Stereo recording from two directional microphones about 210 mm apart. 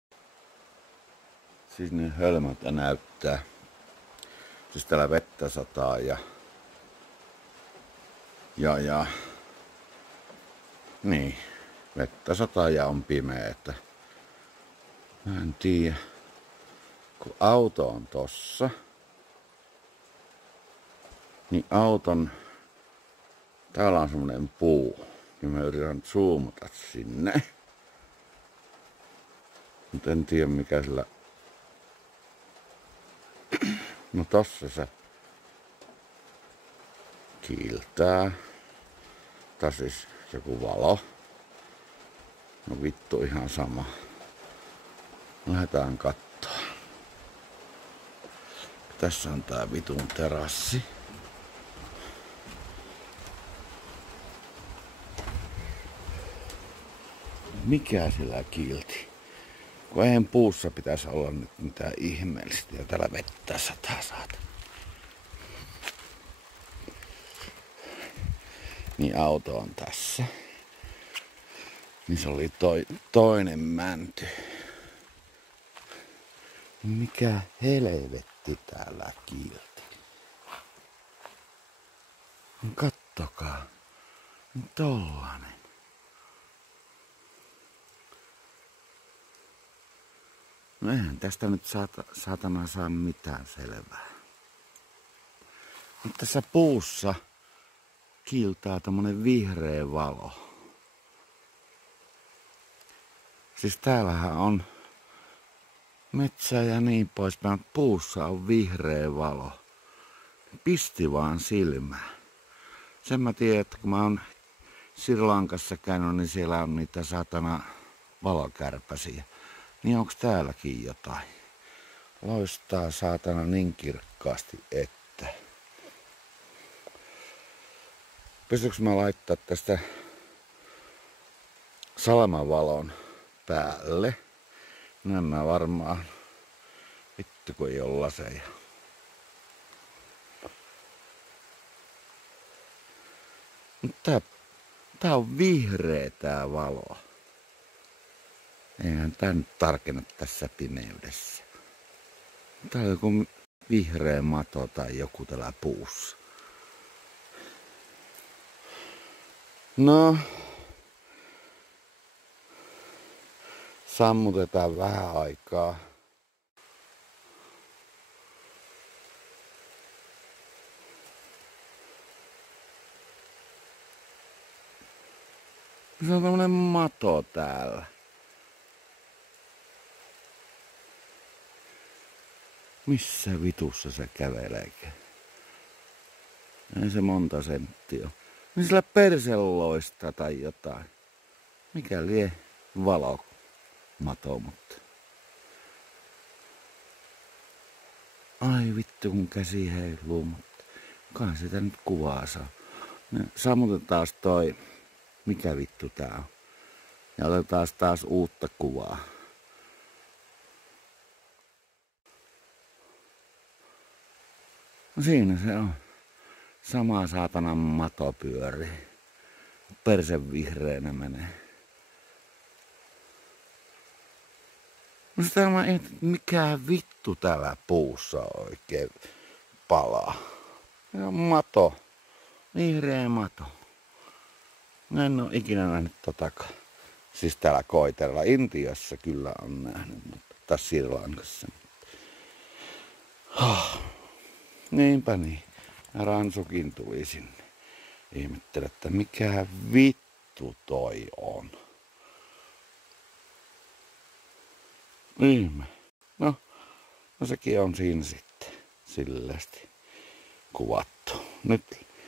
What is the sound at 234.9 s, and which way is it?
Speech, 5° right (ahead or behind).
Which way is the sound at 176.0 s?
10° right (ahead or behind).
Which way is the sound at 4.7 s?
10° right (ahead or behind).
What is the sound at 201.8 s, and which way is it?
Speech, 15° right (ahead or behind).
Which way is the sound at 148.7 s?
10° right (ahead or behind).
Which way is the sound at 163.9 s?
5° right (ahead or behind).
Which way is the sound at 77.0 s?
10° right (ahead or behind).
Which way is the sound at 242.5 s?
5° right (ahead or behind).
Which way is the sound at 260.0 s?
5° right (ahead or behind).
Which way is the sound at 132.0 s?
5° right (ahead or behind).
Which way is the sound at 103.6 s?
10° right (ahead or behind).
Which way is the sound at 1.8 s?
Centre (ahead or behind).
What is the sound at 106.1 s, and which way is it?
Speech, 5° right (ahead or behind).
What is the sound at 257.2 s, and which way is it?
Speech, 5° right (ahead or behind).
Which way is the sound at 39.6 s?
5° right (ahead or behind).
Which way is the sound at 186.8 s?
10° right (ahead or behind).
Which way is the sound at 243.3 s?
5° right (ahead or behind).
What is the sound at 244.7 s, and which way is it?
Speech, 10° right (ahead or behind).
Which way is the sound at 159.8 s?
5° right (ahead or behind).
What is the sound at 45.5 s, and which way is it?
Speech, 5° right (ahead or behind).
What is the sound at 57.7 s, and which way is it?
Speech, 5° left (ahead or behind).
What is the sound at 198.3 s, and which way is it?
Speech, 10° right (ahead or behind).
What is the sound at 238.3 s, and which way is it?
Speech, 5° right (ahead or behind).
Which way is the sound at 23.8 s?
5° right (ahead or behind).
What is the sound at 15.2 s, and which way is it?
Speech, 5° right (ahead or behind).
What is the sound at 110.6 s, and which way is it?
Speech, 5° right (ahead or behind).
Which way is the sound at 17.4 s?
5° right (ahead or behind).